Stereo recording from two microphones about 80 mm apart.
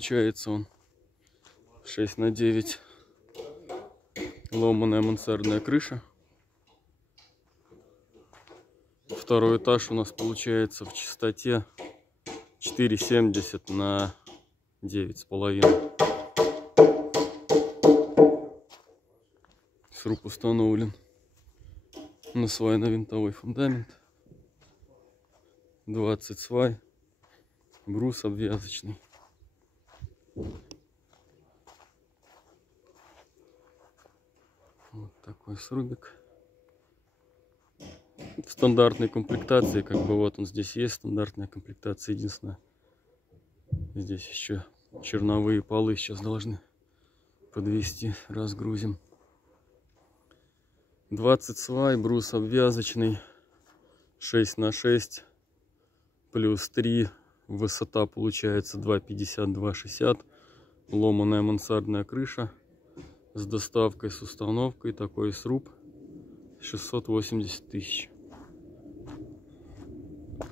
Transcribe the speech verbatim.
Получается он шесть на девять. Ломаная мансардная крыша. Второй этаж у нас получается в чистоте четыре семьдесят на девять с половиной. Сруб установлен на свайно-винтовой фундамент. двадцать свай. Брус обвязочный. Вот такой срубик. В стандартной комплектации, как бы вот он здесь есть, стандартная комплектация. Единственное, здесь еще черновые полы сейчас должны подвести, разгрузим. двадцать свай, брус обвязочный, шесть на шесть, плюс три, высота получается два пятьдесят — два шестьдесят, ломаная мансардная крыша с доставкой, с установкой, такой сруб, шестьсот восемьдесят тысяч.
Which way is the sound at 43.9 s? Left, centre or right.
Left.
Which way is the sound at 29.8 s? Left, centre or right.
Left.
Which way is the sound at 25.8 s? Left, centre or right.
Centre.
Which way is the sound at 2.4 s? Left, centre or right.
Centre.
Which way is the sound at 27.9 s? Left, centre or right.
Left.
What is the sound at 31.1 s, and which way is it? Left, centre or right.
Walk, left.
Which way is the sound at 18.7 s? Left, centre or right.
Left.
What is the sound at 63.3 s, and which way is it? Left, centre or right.
Speech, centre.